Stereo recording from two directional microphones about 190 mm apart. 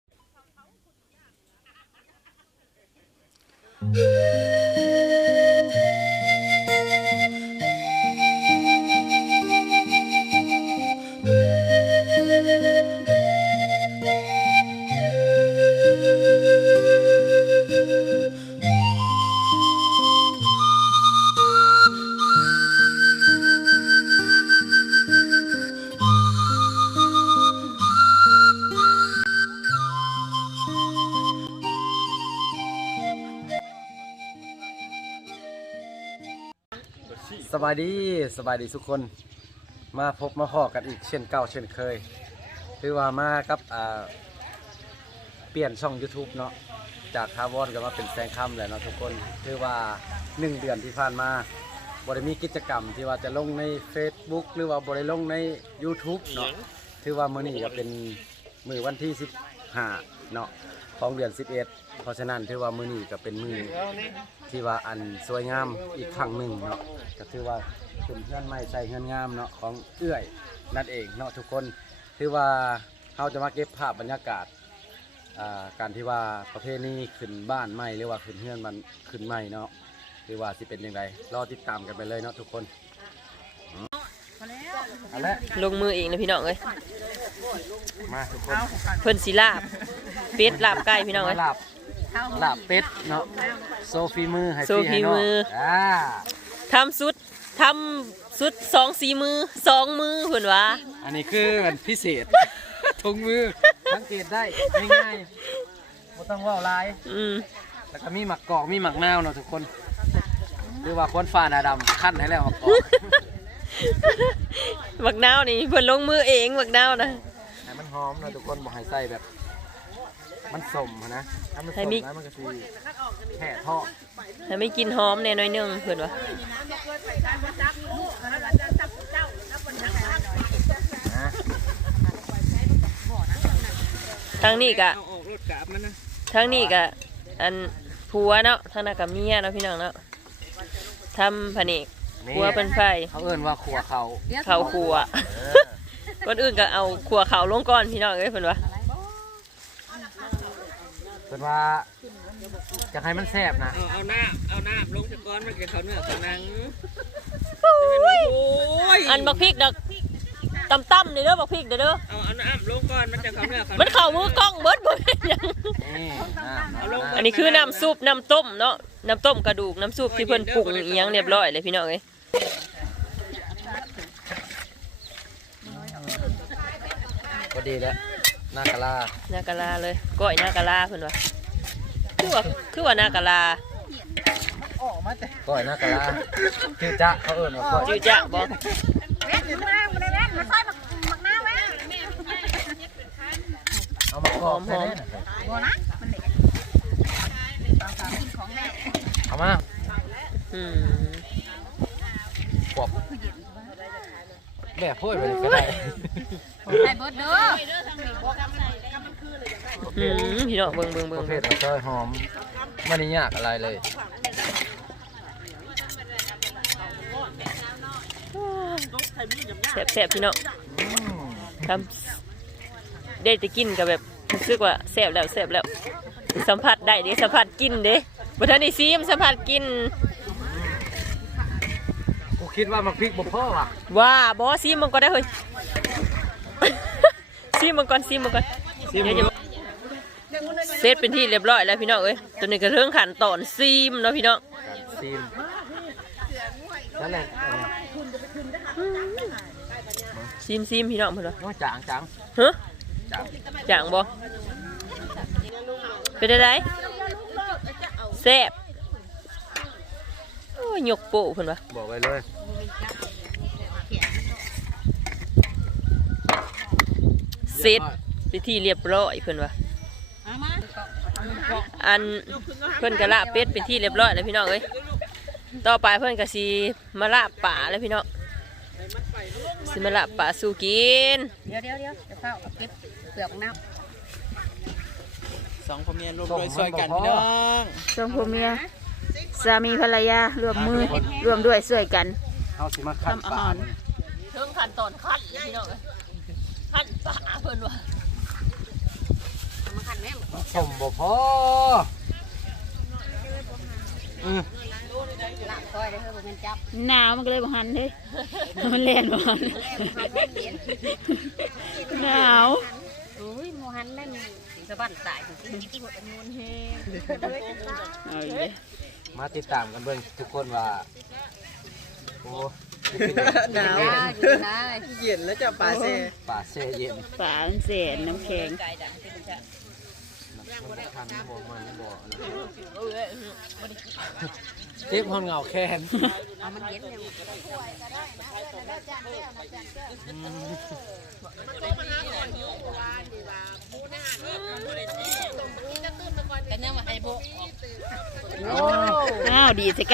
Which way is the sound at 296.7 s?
25° right (ahead or behind).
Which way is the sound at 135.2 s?
50° left (ahead or behind).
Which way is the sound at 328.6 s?
35° right (ahead or behind).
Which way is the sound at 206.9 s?
10° right (ahead or behind).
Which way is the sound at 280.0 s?
Centre (ahead or behind).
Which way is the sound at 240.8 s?
5° left (ahead or behind).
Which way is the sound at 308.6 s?
35° left (ahead or behind).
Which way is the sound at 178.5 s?
20° left (ahead or behind).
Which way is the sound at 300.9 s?
20° left (ahead or behind).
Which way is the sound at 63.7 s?
40° left (ahead or behind).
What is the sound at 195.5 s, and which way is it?
Speech, 15° right (ahead or behind).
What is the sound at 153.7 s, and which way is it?
Speech, 50° left (ahead or behind).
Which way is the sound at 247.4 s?
40° right (ahead or behind).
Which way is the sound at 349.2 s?
40° left (ahead or behind).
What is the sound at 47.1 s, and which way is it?
Speech, centre (ahead or behind).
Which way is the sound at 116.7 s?
5° left (ahead or behind).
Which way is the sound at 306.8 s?
35° left (ahead or behind).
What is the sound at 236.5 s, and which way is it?
Music, 10° left (ahead or behind).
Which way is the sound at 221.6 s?
5° left (ahead or behind).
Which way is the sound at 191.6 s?
30° right (ahead or behind).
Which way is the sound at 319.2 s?
15° left (ahead or behind).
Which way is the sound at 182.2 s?
Centre (ahead or behind).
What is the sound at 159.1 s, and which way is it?
Speech, 5° right (ahead or behind).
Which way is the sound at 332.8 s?
5° right (ahead or behind).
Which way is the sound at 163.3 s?
55° left (ahead or behind).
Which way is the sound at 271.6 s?
Centre (ahead or behind).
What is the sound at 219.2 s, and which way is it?
Speech, 25° right (ahead or behind).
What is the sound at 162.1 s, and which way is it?
Speech, 55° left (ahead or behind).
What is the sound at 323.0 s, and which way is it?
Speech, 60° left (ahead or behind).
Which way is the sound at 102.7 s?
30° left (ahead or behind).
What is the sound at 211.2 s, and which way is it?
Speech, 15° left (ahead or behind).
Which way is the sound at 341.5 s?
45° right (ahead or behind).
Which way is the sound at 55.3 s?
15° left (ahead or behind).